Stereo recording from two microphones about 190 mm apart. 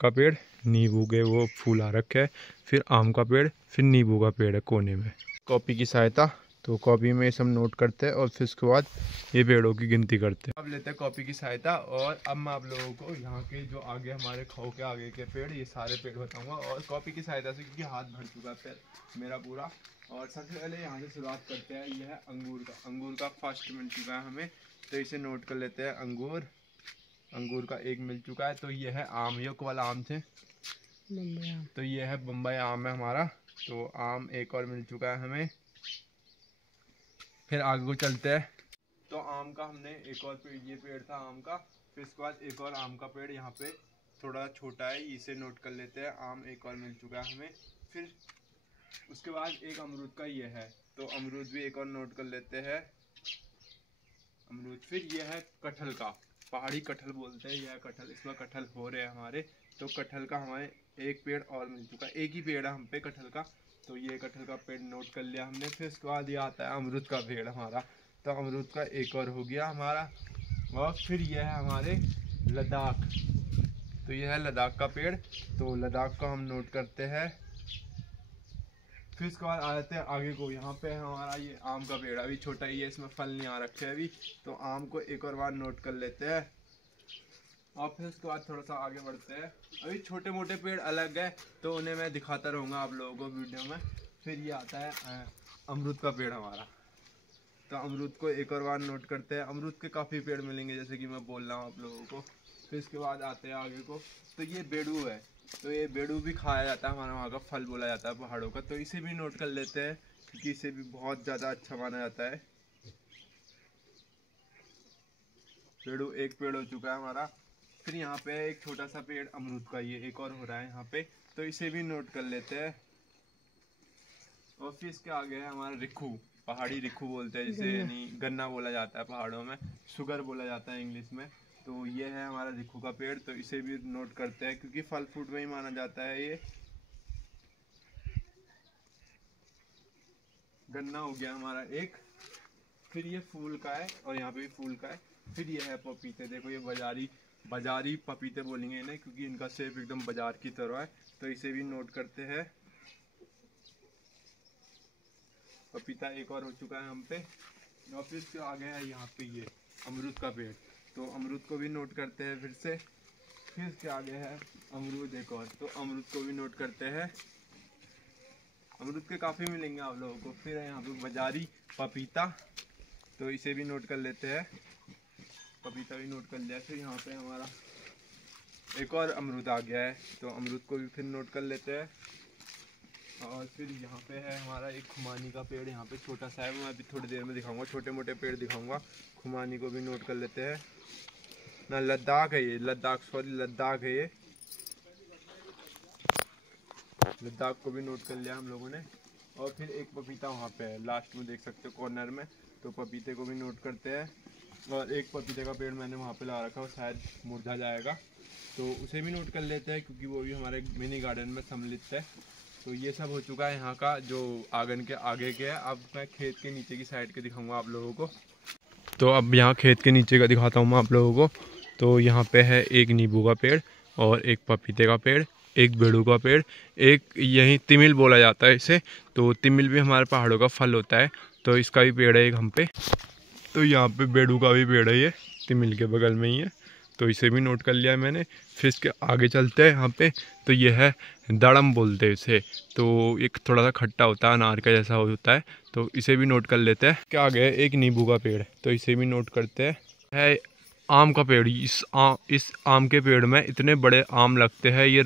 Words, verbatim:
का पेड़, नींबू के वो फूल आ रखे हैं, फिर आम का पेड़, फिर नींबू का पेड़ है कोने में। कॉपी की सहायता, तो कॉपी में ये सब नोट करते हैं और फिर उसके बाद ये पेड़ों की गिनती करते हैं। अब लेते हैं कॉपी की सहायता और अब मैं आप लोगों को यहाँ के जो आगे हमारे खाओ के आगे के पेड़, ये सारे पेड़ बताऊँगा और कॉपी की सहायता से, क्योंकि हाथ भर चुका है मेरा पूरा। और सबसे पहले यहाँ से शुरुआत करते हैं, यह है अंगूर का। अंगूर का फर्स्ट मिल चुका है हमें, तो इसे नोट कर लेते हैं। अंगूर अंगूर का एक मिल चुका है। तो ये है आम, योग वाला आम थे, तो ये है बम्बई आम है हमारा, तो आम एक और मिल चुका है हमें। फिर आगे को चलते हैं, तो आम का हमने एक और पेड़, ये पेड़ था आम का, फिर इसके बाद एक और आम का पेड़ यहाँ पे थोड़ा छोटा है, इसे नोट कर लेते हैं। आम एक और मिल चुका है हमें। फिर उसके बाद एक अमरूद का ये है, तो अमरूद भी एक और नोट कर लेते हैं, अमरूद। फिर ये है कटहल का, पहाड़ी कटहल बोलते हैं, यह कटहल, इसमें कटहल हो रहे हैं हमारे, तो कटहल का हमारे एक पेड़ और मिल चुका है। एक ही पेड़ है हम पे कटहल का, तो ये कटहल का पेड़ नोट कर लिया हमने। फिर उसके बाद ये आता है अमरूद का पेड़ हमारा, तो अमरूद का एक और हो गया हमारा। और फिर यह है हमारे लद्दाख, तो यह है लद्दाख का पेड़, तो लद्दाख का हम नोट करते हैं। फिर उसके बाद आ जाते हैं आगे को, यहाँ पे हमारा ये आम का पेड़, अभी छोटा ही है, इसमें फल नहीं आ रखे अभी, तो आम को एक और बार नोट कर लेते हैं। और फिर उसके बाद थोड़ा सा आगे बढ़ते हैं, अभी छोटे मोटे पेड़ अलग है, तो उन्हें मैं दिखाता रहूँगा आप लोगों को वीडियो में। फिर ये आता है अमरूद का पेड़ हमारा, तो अमरूद को एक और बार नोट करते हैं। अमरूद के काफ़ी पेड़ मिलेंगे, जैसे कि मैं बोल रहा हूँ आप लोगों को। फिर इसके बाद आते हैं आगे को, तो ये बेडू है, तो ये बेडू भी खाया जाता है, हमारे वहाँ का फल बोला जाता है पहाड़ों का, तो इसे भी नोट कर लेते हैं, क्योंकि इसे भी बहुत ज़्यादा अच्छा माना जाता है। बेडू एक पेड़ हो चुका है हमारा। फिर यहाँ पे एक छोटा सा पेड़ अमरूद का, ये एक और हो रहा है यहाँ पे, तो इसे भी नोट कर लेते हैं। और फिर इसके आगे है हमारा रिक्खू, पहाड़ी रिक्खू बोलते हैं, जिसे यानी गन्ना बोला जाता है पहाड़ों में, शुगर बोला जाता है इंग्लिश में, तो ये है हमारा रिक्खू का पेड़, तो इसे भी नोट करते हैं, क्योंकि फल फ्रूट में ही माना जाता है ये। गन्ना हो गया हमारा एक। फिर ये फूल का है, और यहाँ पे भी फूल का है। फिर ये है पपीते, देखो ये बाजारी बाजारी पपीते बोलेंगे इन्हें, क्योंकि इनका शेप एकदम बाजार की तरह है, तो इसे भी नोट करते हैं। पपीता एक और हो चुका है हम पे। और फिर इसके आगे है यहाँ पे ये अमरूद का पेड़, तो अमरूद को भी नोट करते हैं फिर से। फिर इसके आगे है अमरूद एक और, तो अमरूद को भी नोट करते हैं। अमरूद के काफ़ी मिलेंगे आप लोगों को। फिर है यहाँ पे बाजारी पपीता, तो इसे भी नोट कर लेते हैं, पपीता भी नोट कर लिया। फिर यहाँ पे हमारा एक और अमरूद आ गया है, तो अमरूद को भी फिर नोट कर लेते हैं। और फिर यहाँ पे है हमारा एक खुमानी का पेड़, यहाँ पे छोटा सा है, मैं अभी थोड़ी देर में दिखाऊंगा, छोटे मोटे पेड़ दिखाऊंगा। खुमानी को भी नोट कर लेते हैं ना, लद्दाख है ये, लद्दाख सॉरी लद्दाख है ये, लद्दाख को भी नोट कर लिया हम लोगों ने। और फिर एक पपीता वहाँ पे है लास्ट में, देख सकते हो कॉर्नर में, तो पपीते को भी नोट करते हैं। और एक पपीते का पेड़ मैंने वहाँ पे ला रखा है, वो शायद मुरझा जाएगा, तो उसे भी नोट कर लेते हैं, क्योंकि वो भी हमारे मिनी गार्डन में सम्मिलित है। तो ये सब हो चुका है यहाँ का, जो आंगन के आगे के है। अब मैं खेत के नीचे की साइड के दिखाऊंगा आप लोगों को। तो अब यहाँ खेत के नीचे का दिखाता हूँ मैं आप लोगों को। तो यहाँ पे है एक नींबू का पेड़, और एक पपीते का पेड़, एक बेड़ू का पेड़, एक यही तिमिल बोला जाता है इसे, तो तिमिल भी हमारे पहाड़ों का फल होता है, तो इसका भी पेड़ है एक हम पे। तो यहाँ पे बेड़ू का भी पेड़ है, ये तिमिल के बगल में ही है, तो इसे भी नोट कर लिया है मैंने। फिर इसके आगे चलते हैं यहाँ पे, तो ये है दाड़म बोलते हैं इसे, तो एक थोड़ा सा खट्टा होता है, अनार का जैसा होता है, तो इसे भी नोट कर लेते हैं। क्या आगे है एक नींबू का पेड़, तो इसे भी नोट करते हैं। है आम का पेड़, इस आम इस आम के पेड़ में इतने बड़े आम लगते हैं, ये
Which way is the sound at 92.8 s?
15° left (ahead or behind).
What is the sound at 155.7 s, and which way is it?
Speech, centre (ahead or behind).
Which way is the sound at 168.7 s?
10° left (ahead or behind).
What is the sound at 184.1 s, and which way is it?
Speech, 5° right (ahead or behind).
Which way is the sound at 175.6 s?
5° right (ahead or behind).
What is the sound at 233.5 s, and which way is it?
Speech, 5° left (ahead or behind).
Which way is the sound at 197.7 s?
Centre (ahead or behind).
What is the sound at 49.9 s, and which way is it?
Speech, centre (ahead or behind).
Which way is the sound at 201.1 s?
15° left (ahead or behind).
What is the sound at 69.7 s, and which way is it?
A man's voice, 5° right (ahead or behind).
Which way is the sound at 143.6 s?
Centre (ahead or behind).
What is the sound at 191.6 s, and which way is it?
A man's voice, 10° left (ahead or behind).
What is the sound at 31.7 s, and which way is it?
Speech, 5° right (ahead or behind).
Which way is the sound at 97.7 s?
5° right (ahead or behind).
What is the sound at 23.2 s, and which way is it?
A man's voice, 5° right (ahead or behind).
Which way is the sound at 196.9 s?
5° left (ahead or behind).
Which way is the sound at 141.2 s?
10° left (ahead or behind).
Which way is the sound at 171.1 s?
10° left (ahead or behind).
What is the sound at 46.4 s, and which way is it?
Speech, 5° right (ahead or behind).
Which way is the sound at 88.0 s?
15° left (ahead or behind).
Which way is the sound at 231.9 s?
5° left (ahead or behind).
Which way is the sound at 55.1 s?
5° left (ahead or behind).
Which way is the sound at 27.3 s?
10° left (ahead or behind).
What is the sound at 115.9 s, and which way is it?
Speech, 10° left (ahead or behind).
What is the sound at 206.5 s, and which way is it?
Speech, 15° right (ahead or behind).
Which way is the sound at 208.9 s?
30° right (ahead or behind).